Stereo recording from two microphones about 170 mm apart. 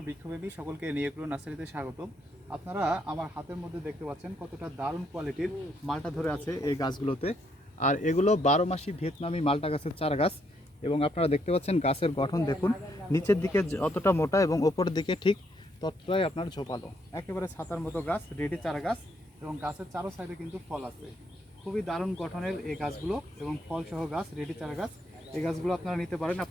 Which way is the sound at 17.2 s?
15° left (ahead or behind).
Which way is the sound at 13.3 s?
15° left (ahead or behind).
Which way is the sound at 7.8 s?
45° left (ahead or behind).